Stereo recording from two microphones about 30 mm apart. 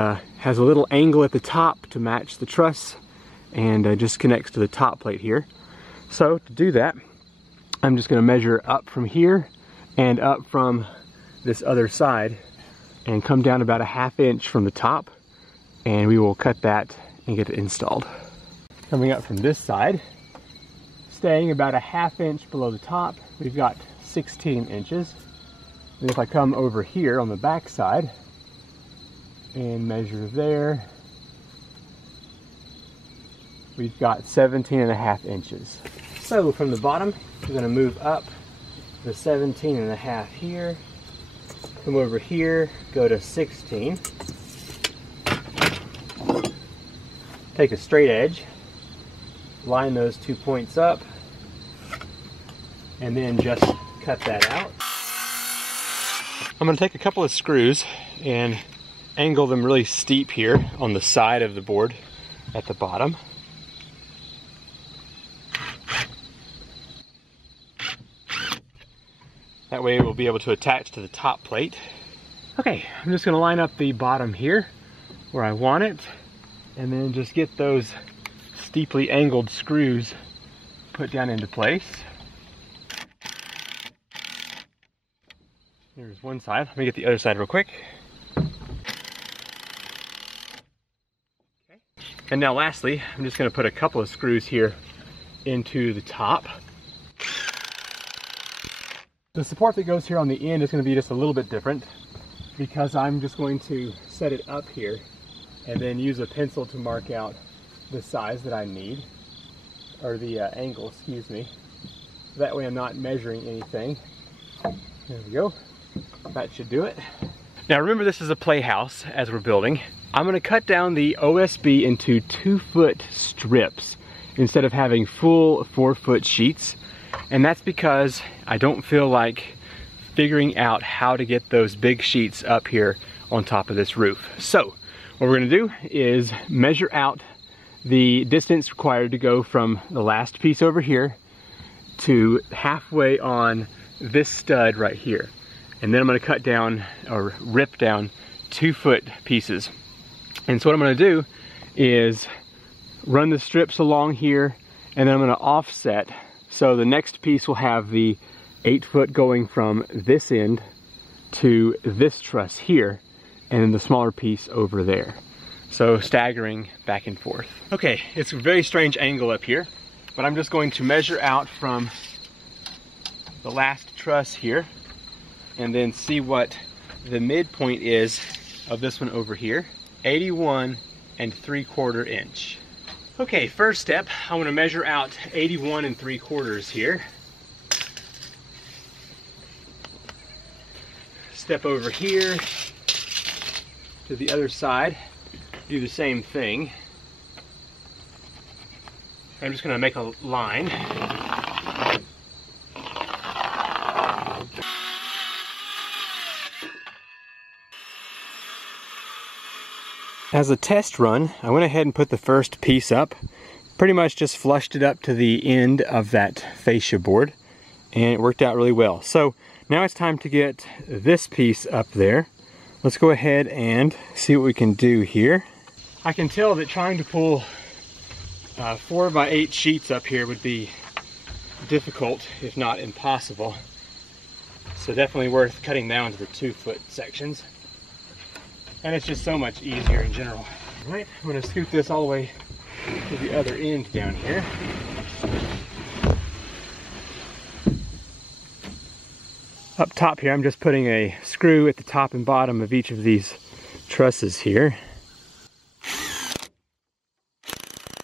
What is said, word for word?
Uh, has a little angle at the top to match the truss, and uh, just connects to the top plate here. So to do that, I'm just going to measure up from here and up from this other side and come down about a half inch from the top, and we will cut that and get it installed. Coming up from this side, staying about a half inch below the top, we've got sixteen inches. And if I come over here on the back side and measure there, we've got seventeen and a half inches. So from the bottom, we're going to move up the seventeen and a half here, come over here, go to sixteen, take a straight edge, line those two points up, and then just cut that out. I'm going to take a couple of screws and angle them really steep here on the side of the board at the bottom. That way we'll be able to attach to the top plate. Okay, I'm just going to line up the bottom here where I want it, and then just get those steeply angled screws put down into place. Here's one side. Let me get the other side real quick. Okay. And now lastly, I'm just going to put a couple of screws here into the top. The support that goes here on the end is going to be just a little bit different, because I'm just going to set it up here and then use a pencil to mark out the size that I need, or the uh, angle, excuse me. That way I'm not measuring anything. There we go. That should do it. Now remember, this is a playhouse as we're building. I'm going to cut down the O S B into two foot strips instead of having full four foot sheets. And that's because I don't feel like figuring out how to get those big sheets up here on top of this roof. So what we're going to do is measure out the distance required to go from the last piece over here to halfway on this stud right here. And then I'm going to cut down or rip down two foot pieces. And so what I'm going to do is run the strips along here, and then I'm going to offset. So the next piece will have the eight foot going from this end to this truss here, and then the smaller piece over there. So staggering back and forth. Okay, it's a very strange angle up here, but I'm just going to measure out from the last truss here and then see what the midpoint is of this one over here. eighty-one and three quarter inch. Okay, first step, I want to measure out eighty-one and three quarters here. Step over here to the other side, do the same thing. I'm just going to make a line. As a test run, I went ahead and put the first piece up, pretty much just flushed it up to the end of that fascia board, and it worked out really well. So now it's time to get this piece up there. Let's go ahead and see what we can do here. I can tell that trying to pull uh, four by eight sheets up here would be difficult, if not impossible. So definitely worth cutting down to the two foot sections. And it's just so much easier in general. All right, I'm gonna scoot this all the way to the other end down here. Up top here, I'm just putting a screw at the top and bottom of each of these trusses here.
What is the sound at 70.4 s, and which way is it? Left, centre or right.
Speech, right.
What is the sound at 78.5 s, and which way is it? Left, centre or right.
Speech, right.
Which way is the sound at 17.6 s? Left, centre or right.
Left.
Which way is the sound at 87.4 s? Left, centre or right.
Centre.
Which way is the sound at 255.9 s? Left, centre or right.
Centre.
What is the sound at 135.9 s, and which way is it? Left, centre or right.
Speech, left.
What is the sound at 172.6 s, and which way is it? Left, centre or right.
Tick-tock, right.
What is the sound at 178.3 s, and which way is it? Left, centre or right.
Speech, centre.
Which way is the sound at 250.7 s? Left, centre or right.
Right.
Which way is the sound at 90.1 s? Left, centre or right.
Centre.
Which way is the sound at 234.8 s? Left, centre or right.
Centre.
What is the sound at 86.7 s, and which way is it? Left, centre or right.
Speech, right.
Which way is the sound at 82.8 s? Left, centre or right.
Right.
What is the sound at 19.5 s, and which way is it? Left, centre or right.
Speech, right.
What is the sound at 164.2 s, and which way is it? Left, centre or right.
Speech, left.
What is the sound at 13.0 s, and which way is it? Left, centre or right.
Speech, left.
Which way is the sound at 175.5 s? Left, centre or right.
Centre.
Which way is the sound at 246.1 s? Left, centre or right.
Right.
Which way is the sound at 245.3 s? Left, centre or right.
Centre.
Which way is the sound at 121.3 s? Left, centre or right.
Left.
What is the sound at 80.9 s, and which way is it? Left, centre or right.
Speech, centre.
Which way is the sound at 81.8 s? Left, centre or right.
Right.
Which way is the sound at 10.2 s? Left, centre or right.
Left.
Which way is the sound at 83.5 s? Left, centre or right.
Centre.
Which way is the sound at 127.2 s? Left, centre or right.
Left.